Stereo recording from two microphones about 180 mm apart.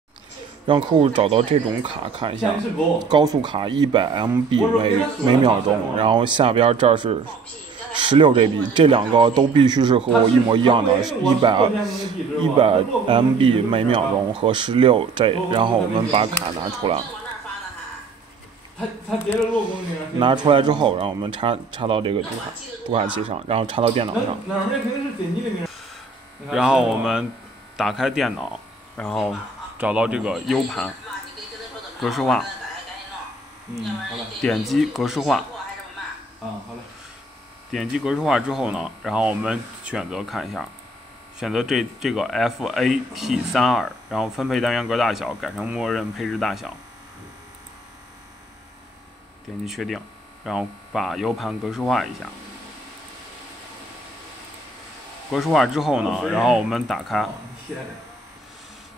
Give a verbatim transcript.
让客户找到这种卡，看一下，高速卡一百 M B 每每秒钟，然后下边这儿是十六 G B， 这两个都必须是和我一模一样的，一百一百 M B 每秒钟和十六 G， 然后我们把卡拿出来，拿出来之后，然后我们插插到这个读卡读卡器上，然后插到电脑上，然后我们打开电脑，然后找到这个 U 盘，格式化，嗯，点击格式化，啊，好嘞。点击格式化之后呢，然后我们选择看一下，选择这这个 F A T 三十二，然后分配单元格大小改成默认配置大小，点击确定，然后把 U 盘格式化一下。格式化之后呢，然后我们打开。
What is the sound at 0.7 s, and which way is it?
Speech, 25° right (ahead or behind).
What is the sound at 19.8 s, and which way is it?
Speech, 25° right (ahead or behind).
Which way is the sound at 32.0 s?
Centre (ahead or behind).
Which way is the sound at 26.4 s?
5° right (ahead or behind).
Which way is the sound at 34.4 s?
Centre (ahead or behind).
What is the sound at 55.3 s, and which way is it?
Speech, centre (ahead or behind).